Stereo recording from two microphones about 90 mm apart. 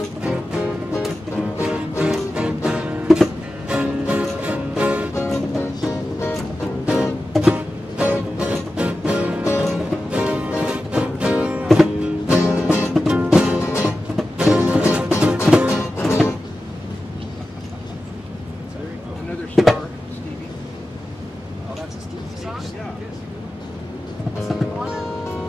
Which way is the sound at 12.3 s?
15° right (ahead or behind).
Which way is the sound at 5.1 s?
30° left (ahead or behind).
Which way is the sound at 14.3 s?
10° right (ahead or behind).